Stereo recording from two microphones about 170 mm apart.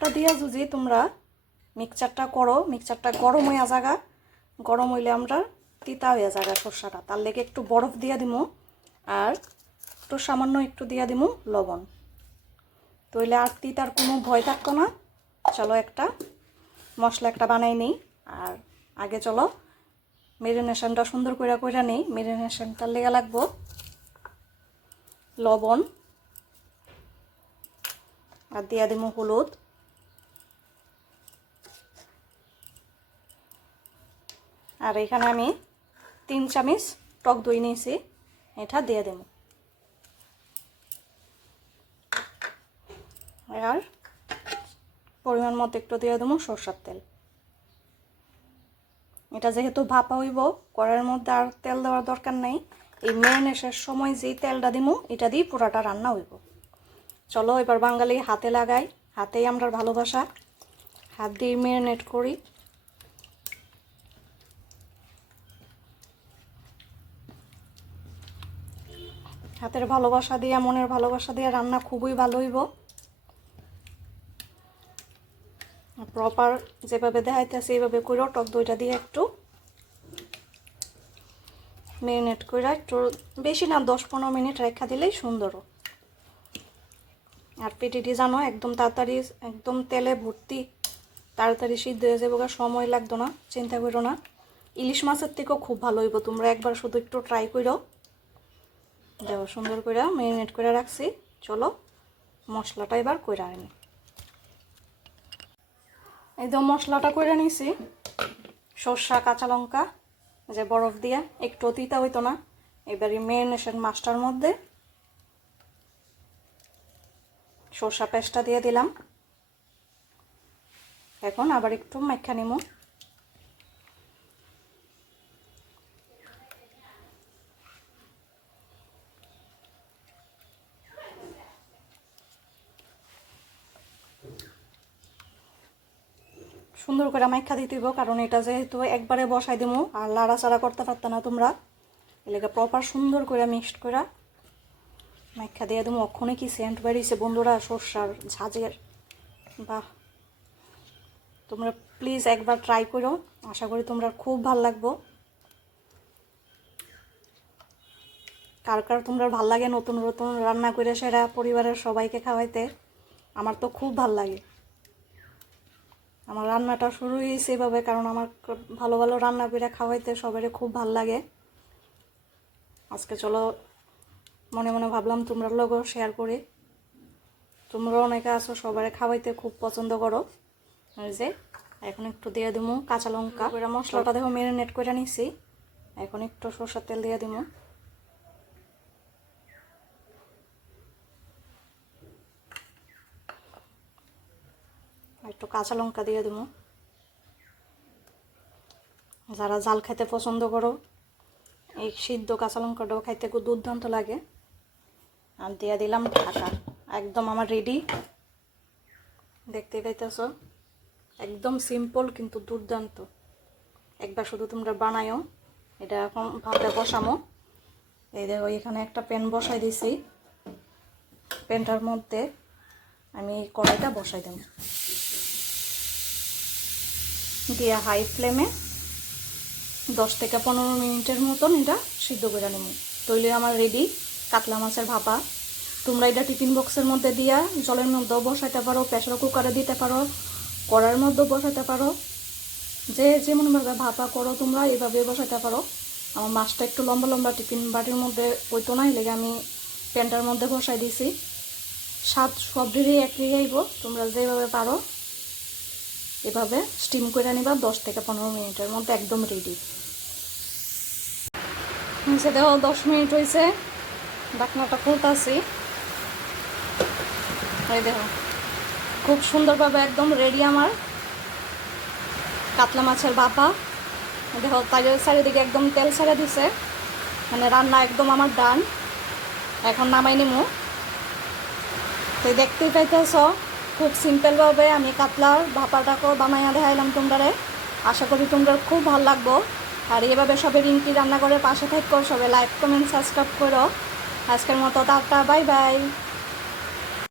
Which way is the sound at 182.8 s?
5° right (ahead or behind).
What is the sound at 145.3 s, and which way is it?
Speech, 10° right (ahead or behind).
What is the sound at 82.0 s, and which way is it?
A woman's voice, centre (ahead or behind).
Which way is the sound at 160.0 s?
10° right (ahead or behind).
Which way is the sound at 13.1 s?
10° right (ahead or behind).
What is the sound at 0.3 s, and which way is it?
Speech, 5° right (ahead or behind).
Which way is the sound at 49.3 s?
5° right (ahead or behind).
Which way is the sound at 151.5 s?
5° right (ahead or behind).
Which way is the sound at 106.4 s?
10° right (ahead or behind).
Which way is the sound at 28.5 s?
10° right (ahead or behind).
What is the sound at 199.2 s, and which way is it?
A woman's voice, 5° left (ahead or behind).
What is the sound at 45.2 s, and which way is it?
Speech, centre (ahead or behind).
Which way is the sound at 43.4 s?
5° right (ahead or behind).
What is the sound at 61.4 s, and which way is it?
Speech, 5° right (ahead or behind).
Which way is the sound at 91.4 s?
Centre (ahead or behind).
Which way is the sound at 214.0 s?
5° right (ahead or behind).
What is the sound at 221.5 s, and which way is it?
Speech, 15° right (ahead or behind).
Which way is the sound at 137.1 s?
10° right (ahead or behind).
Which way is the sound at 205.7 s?
Centre (ahead or behind).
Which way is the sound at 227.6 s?
Centre (ahead or behind).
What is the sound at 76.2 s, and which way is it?
A woman's voice, 5° right (ahead or behind).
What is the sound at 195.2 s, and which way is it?
A woman's voice, centre (ahead or behind).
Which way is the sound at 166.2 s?
10° right (ahead or behind).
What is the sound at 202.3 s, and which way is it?
A woman's voice, centre (ahead or behind).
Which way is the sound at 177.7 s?
5° right (ahead or behind).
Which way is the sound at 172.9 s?
10° right (ahead or behind).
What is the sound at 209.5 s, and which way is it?
Speech, 10° right (ahead or behind).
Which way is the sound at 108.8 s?
5° right (ahead or behind).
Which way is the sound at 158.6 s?
10° right (ahead or behind).